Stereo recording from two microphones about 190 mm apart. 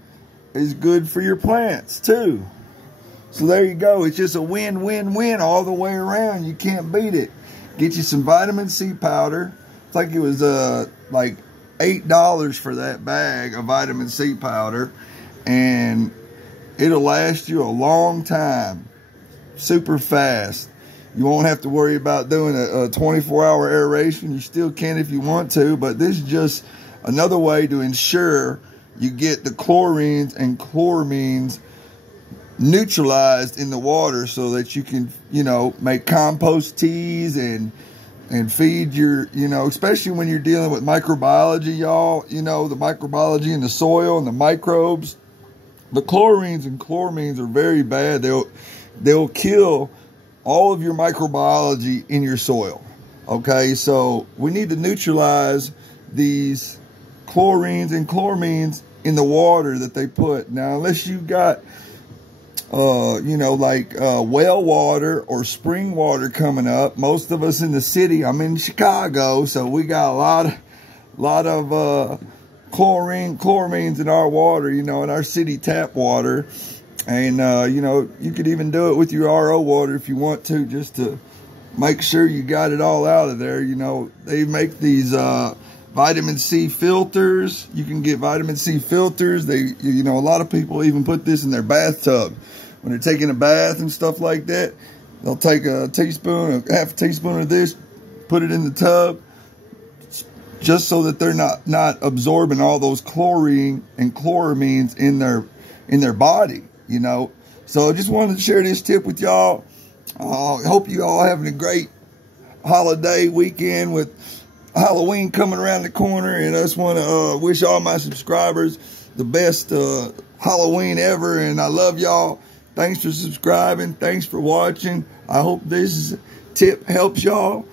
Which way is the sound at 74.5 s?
55° right (ahead or behind).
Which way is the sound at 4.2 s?
Centre (ahead or behind).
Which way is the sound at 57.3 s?
20° right (ahead or behind).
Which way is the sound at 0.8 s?
15° right (ahead or behind).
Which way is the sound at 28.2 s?
Centre (ahead or behind).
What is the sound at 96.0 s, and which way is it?
Speech, 20° right (ahead or behind).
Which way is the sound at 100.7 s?
20° right (ahead or behind).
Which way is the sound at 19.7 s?
15° right (ahead or behind).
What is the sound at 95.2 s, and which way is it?
Speech, 50° right (ahead or behind).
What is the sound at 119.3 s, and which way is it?
Speech, 20° right (ahead or behind).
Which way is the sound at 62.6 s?
15° right (ahead or behind).